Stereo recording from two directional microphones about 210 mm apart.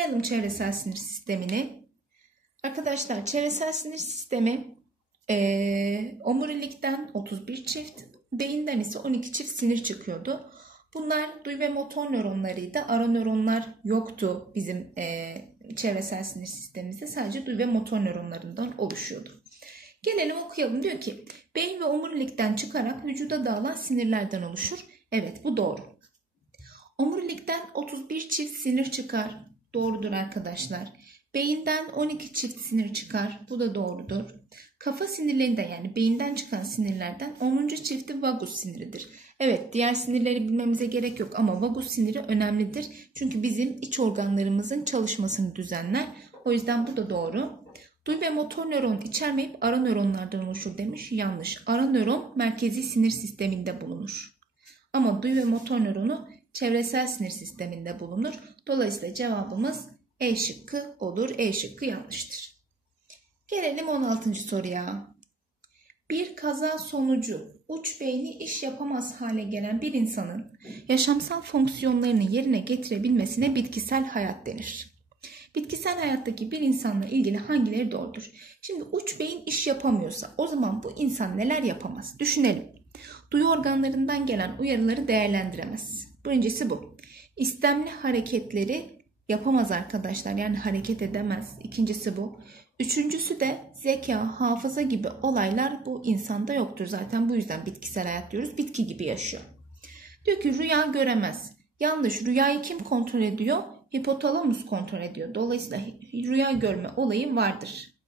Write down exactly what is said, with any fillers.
Çevresel sinir sistemini. Arkadaşlar çevresel sinir sistemi e, omurilikten otuz bir çift, beyinden ise on iki çift sinir çıkıyordu. Bunlar duyu ve motor nöronlarıydı. Ara nöronlar yoktu bizim e, çevresel sinir sistemimizde. Sadece duyu ve motor nöronlarından oluşuyordu. Gelelim okuyalım. Diyor ki beyin ve omurilikten çıkarak vücuda dağılan sinirlerden oluşur. Evet, bu doğru. Omurilikten otuz bir çift sinir çıkar. Doğrudur arkadaşlar. Beyinden on iki çift sinir çıkar. Bu da doğrudur. Kafa sinirlerinden, yani beyinden çıkan sinirlerden onuncu çifti vagus siniridir. Evet, diğer sinirleri bilmemize gerek yok ama vagus siniri önemlidir. Çünkü bizim iç organlarımızın çalışmasını düzenler. O yüzden bu da doğru. Duyu ve motor nöron içermeyip ara nöronlardan oluşur demiş. Yanlış. Ara nöron merkezi sinir sisteminde bulunur. Ama duyu ve motor nöronu çevresel sinir sisteminde bulunur. Dolayısıyla cevabımız E şıkkı olur. E şıkkı yanlıştır. Gelelim on altıncı soruya. Bir kaza sonucu uç beyni iş yapamaz hale gelen bir insanın yaşamsal fonksiyonlarını yerine getirebilmesine bitkisel hayat denir. Bitkisel hayattaki bir insanla ilgili hangileri doğrudur? Şimdi uç beyin iş yapamıyorsa o zaman bu insan neler yapamaz? Düşünelim. Duyu organlarından gelen uyarıları değerlendiremez. Birincisi bu. İstemli hareketleri yapamaz arkadaşlar. Yani hareket edemez. İkincisi bu. Üçüncüsü de zeka, hafıza gibi olaylar bu insanda yoktur. Zaten bu yüzden bitkisel hayat diyoruz. Bitki gibi yaşıyor. Diyor ki rüya göremez. Yanlış. Rüyayı kim kontrol ediyor? Hipotalamus kontrol ediyor. Dolayısıyla rüya görme olayı vardır.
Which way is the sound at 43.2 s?
35° right (ahead or behind).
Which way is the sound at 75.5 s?
50° right (ahead or behind).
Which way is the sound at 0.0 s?
45° right (ahead or behind).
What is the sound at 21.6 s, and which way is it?
A woman's voice, 45° right (ahead or behind).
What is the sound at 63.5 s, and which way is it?
A woman's voice, 35° right (ahead or behind).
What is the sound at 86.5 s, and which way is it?
A woman's voice, 45° right (ahead or behind).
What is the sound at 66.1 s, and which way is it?
A woman's voice, 45° right (ahead or behind).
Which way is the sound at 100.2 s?
50° right (ahead or behind).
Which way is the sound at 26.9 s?
45° right (ahead or behind).